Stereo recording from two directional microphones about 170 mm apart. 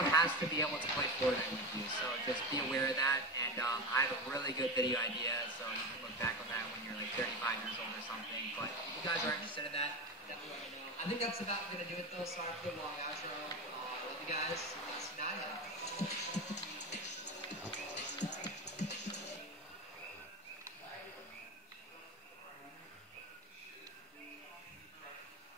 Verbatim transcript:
has to be able to play Fortnite with you, so just be aware of that. And um, I have a really good video idea, so you can look back on that when you're like thirty-five years old or something. But if you guys are interested in that, definitely let me know. I think that's about going to do it though. Sorry for the long outro. Uh, love you guys. It's Naya.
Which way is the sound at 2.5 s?
15° left (ahead or behind).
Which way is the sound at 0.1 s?
20° left (ahead or behind).